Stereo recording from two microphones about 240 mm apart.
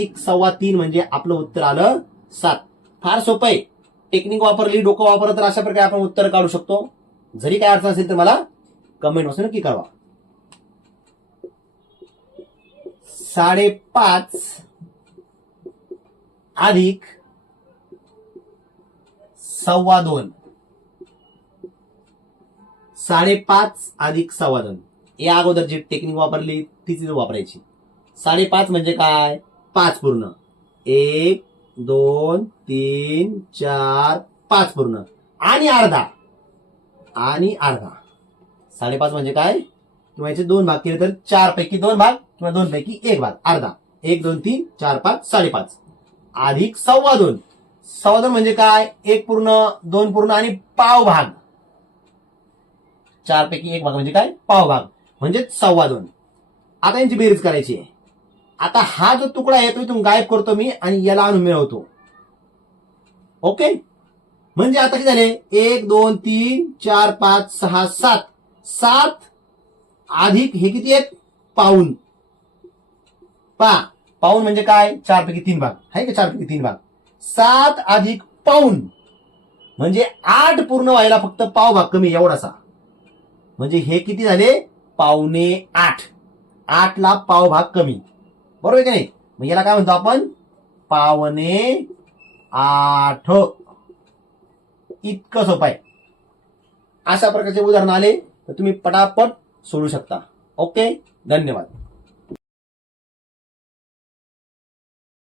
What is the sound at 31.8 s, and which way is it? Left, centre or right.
Mantra, centre.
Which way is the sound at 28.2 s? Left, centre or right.
Right.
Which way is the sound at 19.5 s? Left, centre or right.
Centre.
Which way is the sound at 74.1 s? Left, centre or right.
Centre.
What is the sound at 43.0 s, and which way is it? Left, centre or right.
Speech, centre.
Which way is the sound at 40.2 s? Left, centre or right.
Centre.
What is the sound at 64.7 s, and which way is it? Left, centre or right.
Speech, centre.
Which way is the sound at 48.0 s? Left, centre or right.
Centre.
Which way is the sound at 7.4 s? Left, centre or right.
Right.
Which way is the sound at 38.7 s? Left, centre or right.
Right.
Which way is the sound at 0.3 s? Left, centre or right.
Centre.